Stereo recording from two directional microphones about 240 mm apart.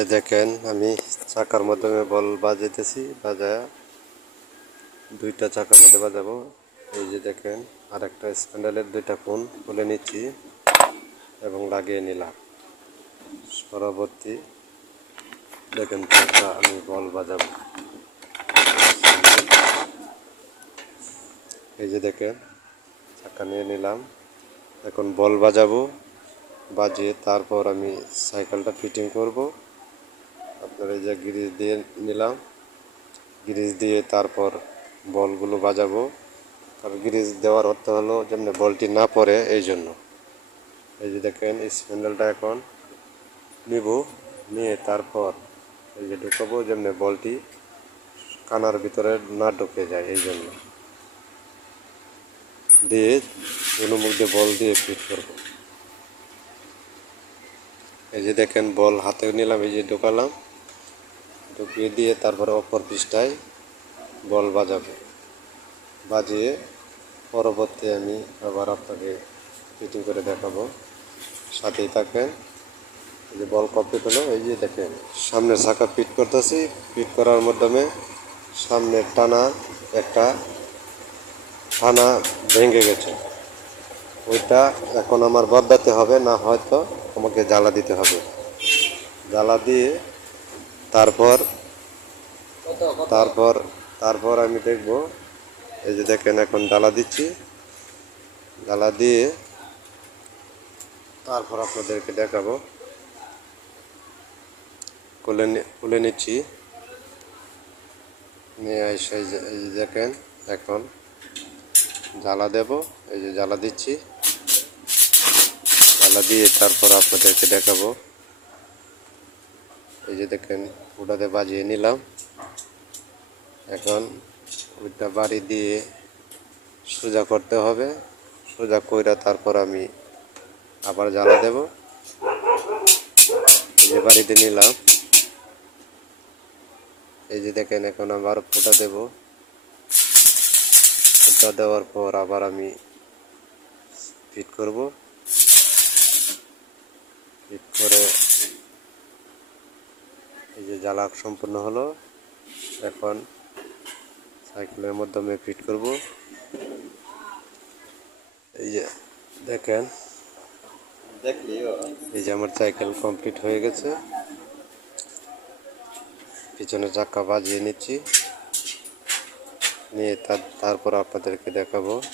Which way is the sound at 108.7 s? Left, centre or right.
Right.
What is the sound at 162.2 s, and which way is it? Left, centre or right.
Speech, right.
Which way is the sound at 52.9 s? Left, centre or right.
Right.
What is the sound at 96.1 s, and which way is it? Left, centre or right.
Speech, right.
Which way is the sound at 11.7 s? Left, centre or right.
Right.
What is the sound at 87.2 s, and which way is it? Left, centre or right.
Bird, right.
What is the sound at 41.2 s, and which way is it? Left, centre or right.
Speech, right.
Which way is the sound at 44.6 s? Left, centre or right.
Centre.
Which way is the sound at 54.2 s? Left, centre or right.
Right.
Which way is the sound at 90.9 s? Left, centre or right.
Right.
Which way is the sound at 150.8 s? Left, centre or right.
Right.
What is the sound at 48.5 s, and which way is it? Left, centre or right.
A man's voice, centre.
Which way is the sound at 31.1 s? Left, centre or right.
Right.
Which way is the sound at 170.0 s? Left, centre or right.
Right.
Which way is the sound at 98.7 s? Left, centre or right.
Right.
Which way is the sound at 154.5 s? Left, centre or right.
Right.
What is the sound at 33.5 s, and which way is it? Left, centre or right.
Speech, right.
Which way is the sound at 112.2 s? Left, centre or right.
Right.